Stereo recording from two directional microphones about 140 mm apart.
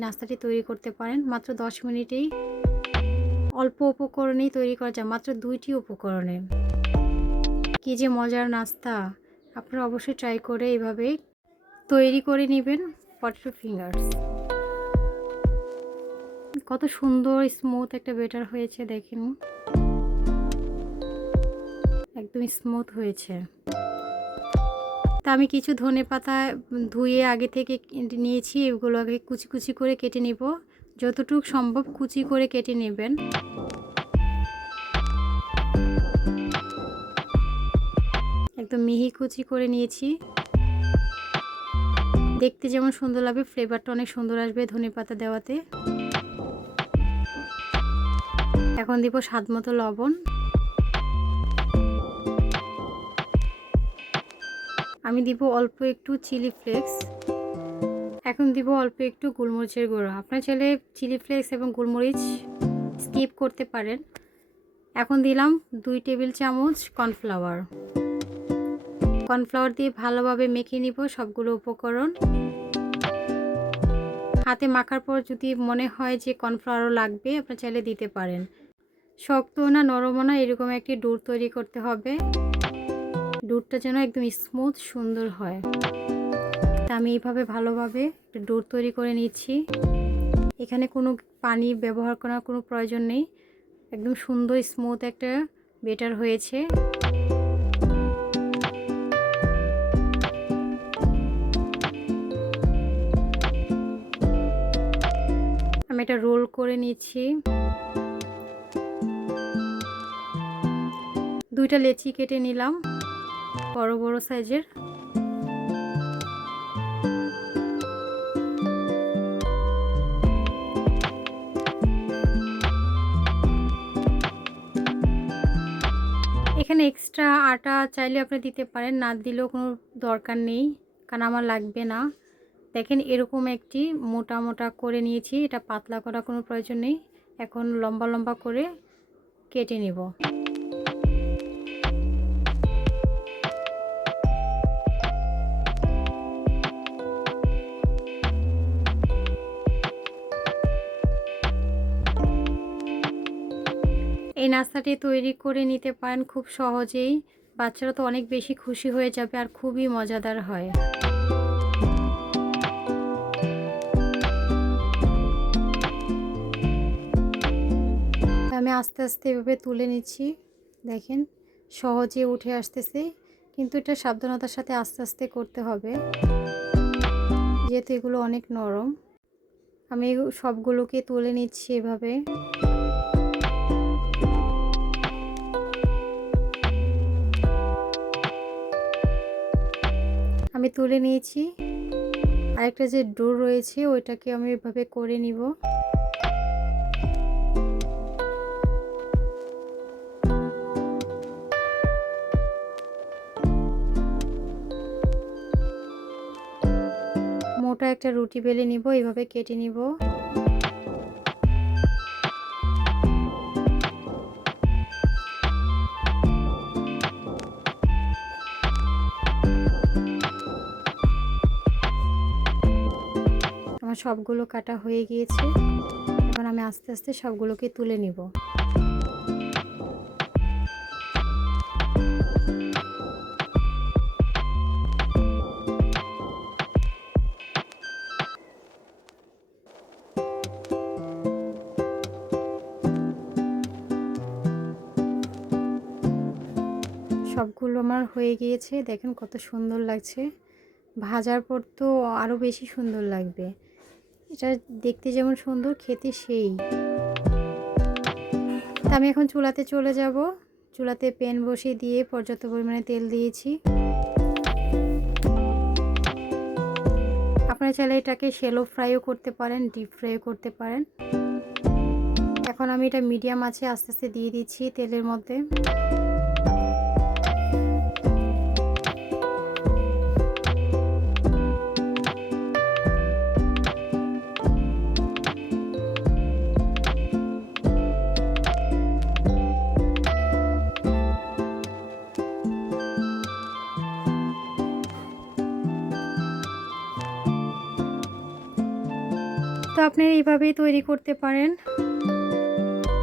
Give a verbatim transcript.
নাস্তাটি তৈরি করতে পারেন মাত্র দশ মিনিটেই। অল্প উপকরণেই তৈরি করা যায়, মাত্র দুইটি উপকরণে। কী যে মজার নাস্তা, আপনারা অবশ্যই ট্রাই করে এইভাবে তৈরি করে নেবেন পটেটো ফিঙ্গার্স। কত সুন্দর স্মুথ একটা ব্যাটার হয়েছে দেখেন, একদম স্মুথ হয়েছে। তা আমি কিছু ধনেপাতা ধুয়ে আগে থেকে নিয়েছি, এগুলোকে কুচি কুচি করে কেটে নিব। যতটুকু সম্ভব কুচি করে কেটে নেবেন। একদম মিহি কুচি করে নিয়েছি। দেখতে যেমন সুন্দর লাগবে, ফ্লেভারটা অনেক সুন্দর আসবে ধনেপাতা দেওয়াতে। এখন দিব স্বাদ মতো লবণ। আমি দিব অল্প একটু চিলি ফ্লেক্স। এখন দিব অল্প একটু গোলমরিচের গুঁড়ো। আপনার চাইলে চিলি ফ্লেক্স এবং গোলমরিচ স্কিপ করতে পারেন। এখন দিলাম দুই টেবিল চামচ কর্নফ্লাওয়ার। কর্নফ্লাওয়ার দিয়ে ভালোভাবে মেখে নিব সবগুলো উপকরণ। হাতে মাখার পর যদি মনে হয় যে কর্নফ্লাওয়ারও লাগবে, আপনার চাইলে দিতে পারেন। শক্ত না নরমও না, এরকম একটি ডো তৈরি করতে হবে। ডোটা যেন একদম স্মুথ সুন্দর হয়। তা আমি এইভাবে ভালোভাবে ডো তৈরি করে নিচ্ছি। এখানে কোনো পানি ব্যবহার করার কোনো প্রয়োজন নেই, একদম সুন্দর স্মুথ একটা ব্যাটার হয়েছে। আমি এটা রোল করে নিচ্ছি। দুইটা লেচি কেটে নিলাম বড় বড় সাইজের। এখানে এক্সট্রা আটা চাইলে আপনি দিতে পারেন, না দিলেও কোনো দরকার নেই, কারণ আমার লাগবে না। দেখেন এরকম একটি মোটা মোটা করে নিয়েছি, এটা পাতলা করার কোনো প্রয়োজন নেই। এখন লম্বা লম্বা করে কেটে নেব। এই নাস্তাটি তৈরি করে নিতে পারেন খুব সহজেই। বাচ্চারা তো অনেক বেশি খুশি হয়ে যাবে আর খুবই মজাদার হয়। আমি আস্তে আস্তে এভাবে তুলে নিচ্ছি। দেখেন সহজে উঠে আসতেছে, কিন্তু এটা সাবধানতার সাথে আস্তে আস্তে করতে হবে, যেহেতু এগুলো অনেক নরম। আমি সবগুলোকে তুলে নিচ্ছি এভাবে। আমি তুলে নিয়েছি। আরেকটা যে ডোর রয়েছে ওইটাকে আমি এভাবে করে নিব। মোটা একটা রুটি বেলে নিব, এইভাবে কেটে নিব। আমার সবগুলো কাটা হয়ে গিয়েছে। এখন আমি আস্তে আস্তে সবগুলোকে তুলে নিব। সবগুলো আমার হয়ে গিয়েছে। দেখেন কত সুন্দর লাগছে। ভাজার পর তো আরও বেশি সুন্দর লাগবে। এটা দেখতে যেমন সুন্দর, খেতে সেই। তা আমি এখন চুলাতে চলে যাব। চুলাতে প্যান বসিয়ে দিয়ে পর্যাপ্ত পরিমাণে তেল দিয়েছি। আপনারা চাইলে এটাকে শ্যালো ফ্রাইও করতে পারেন, ডিপ ফ্রাইও করতে পারেন। এখন আমি এটা মিডিয়াম আঁচে আস্তে আস্তে দিয়ে দিচ্ছি তেলের মধ্যে। তো আপনারা এইভাবেই তৈরি করতে পারেন।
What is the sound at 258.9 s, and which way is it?
A woman's voice, 20° right (ahead or behind).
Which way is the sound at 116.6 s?
Centre (ahead or behind).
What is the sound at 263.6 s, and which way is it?
Music, centre (ahead or behind).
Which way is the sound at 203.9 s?
Centre (ahead or behind).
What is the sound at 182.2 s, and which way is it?
Music, centre (ahead or behind).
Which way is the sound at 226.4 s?
20° right (ahead or behind).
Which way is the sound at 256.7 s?
Centre (ahead or behind).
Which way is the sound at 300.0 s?
15° right (ahead or behind).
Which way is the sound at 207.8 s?
20° right (ahead or behind).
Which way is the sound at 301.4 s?
5° right (ahead or behind).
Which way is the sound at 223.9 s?
15° right (ahead or behind).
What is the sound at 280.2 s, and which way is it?
Music, centre (ahead or behind).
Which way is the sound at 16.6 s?
10° right (ahead or behind).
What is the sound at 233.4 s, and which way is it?
Music, centre (ahead or behind).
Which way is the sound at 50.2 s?
Centre (ahead or behind).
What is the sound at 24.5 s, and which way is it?
Music, centre (ahead or behind).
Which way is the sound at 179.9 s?
20° right (ahead or behind).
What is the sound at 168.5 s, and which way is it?
A woman's voice, 25° right (ahead or behind).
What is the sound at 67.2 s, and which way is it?
Music, centre (ahead or behind).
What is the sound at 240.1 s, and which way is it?
Music, centre (ahead or behind).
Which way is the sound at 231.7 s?
Centre (ahead or behind).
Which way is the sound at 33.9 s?
Centre (ahead or behind).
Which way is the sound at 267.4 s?
20° right (ahead or behind).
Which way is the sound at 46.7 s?
Centre (ahead or behind).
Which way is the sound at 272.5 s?
15° right (ahead or behind).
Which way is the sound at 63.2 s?
5° right (ahead or behind).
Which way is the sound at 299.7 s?
10° right (ahead or behind).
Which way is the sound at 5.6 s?
5° left (ahead or behind).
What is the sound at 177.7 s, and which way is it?
A woman's voice, 25° right (ahead or behind).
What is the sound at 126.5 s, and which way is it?
Speech, 10° right (ahead or behind).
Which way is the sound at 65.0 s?
10° right (ahead or behind).